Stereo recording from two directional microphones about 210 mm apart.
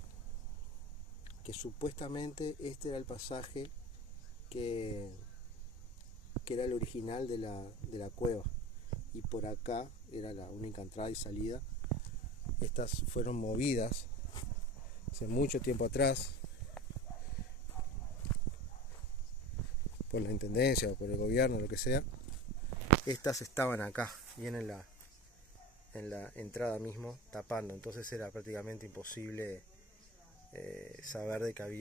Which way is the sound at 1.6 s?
25° left (ahead or behind).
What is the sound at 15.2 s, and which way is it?
Speech, 40° left (ahead or behind).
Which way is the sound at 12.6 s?
35° left (ahead or behind).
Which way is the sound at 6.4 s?
30° left (ahead or behind).